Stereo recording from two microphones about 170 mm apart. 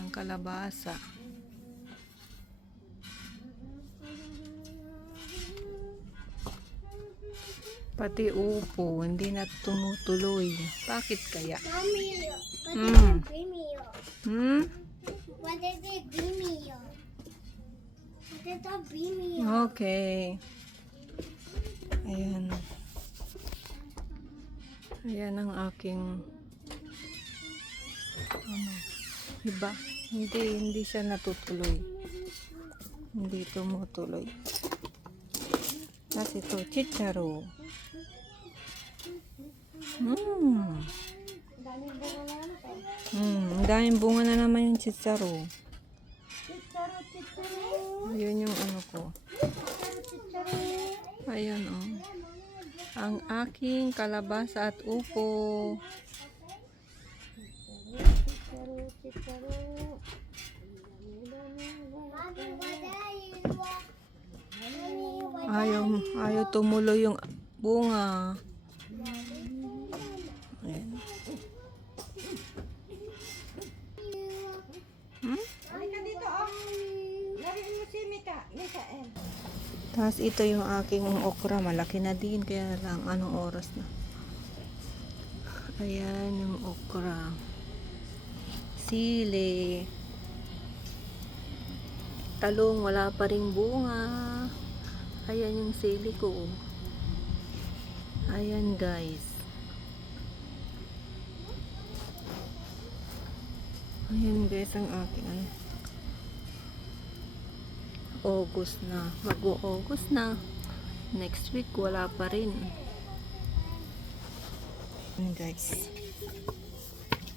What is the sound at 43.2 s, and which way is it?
Speech, 5° right (ahead or behind).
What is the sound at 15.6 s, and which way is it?
A child's voice, 25° right (ahead or behind).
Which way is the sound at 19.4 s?
5° right (ahead or behind).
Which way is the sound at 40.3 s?
20° right (ahead or behind).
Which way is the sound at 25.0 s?
10° right (ahead or behind).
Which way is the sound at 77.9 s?
60° right (ahead or behind).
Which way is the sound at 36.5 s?
10° right (ahead or behind).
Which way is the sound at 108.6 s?
Centre (ahead or behind).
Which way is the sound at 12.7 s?
5° right (ahead or behind).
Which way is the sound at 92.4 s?
5° right (ahead or behind).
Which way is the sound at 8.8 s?
5° right (ahead or behind).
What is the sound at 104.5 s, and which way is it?
Cricket, 10° right (ahead or behind).